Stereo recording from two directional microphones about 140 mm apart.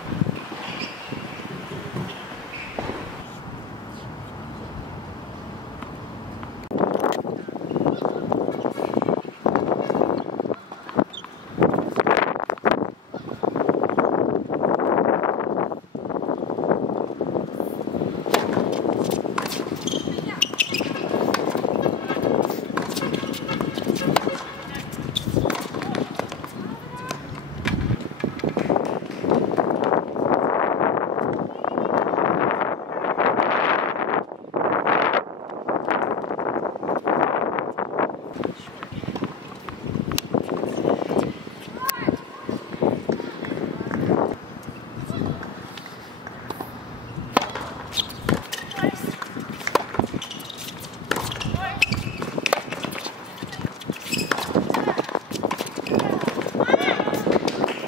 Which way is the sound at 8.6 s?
45° left (ahead or behind).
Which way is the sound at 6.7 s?
40° left (ahead or behind).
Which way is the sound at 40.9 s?
60° left (ahead or behind).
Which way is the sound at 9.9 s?
45° left (ahead or behind).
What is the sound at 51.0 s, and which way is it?
Run, centre (ahead or behind).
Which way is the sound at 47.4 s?
10° right (ahead or behind).